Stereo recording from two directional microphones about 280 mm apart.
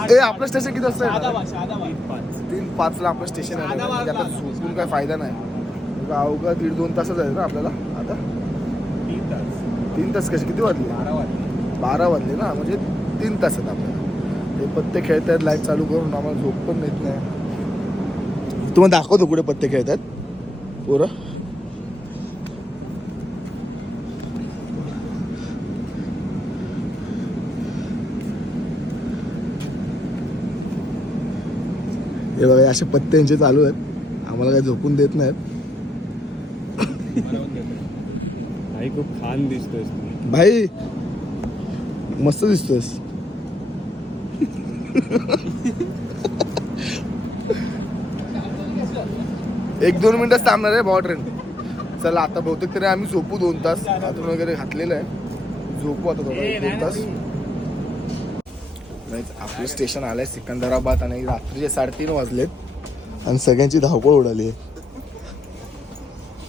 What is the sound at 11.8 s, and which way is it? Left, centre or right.
Speech, centre.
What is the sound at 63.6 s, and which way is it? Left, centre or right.
Speech, centre.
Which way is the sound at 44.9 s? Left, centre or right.
Centre.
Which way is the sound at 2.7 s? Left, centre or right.
Centre.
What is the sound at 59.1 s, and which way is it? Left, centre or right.
Speech, centre.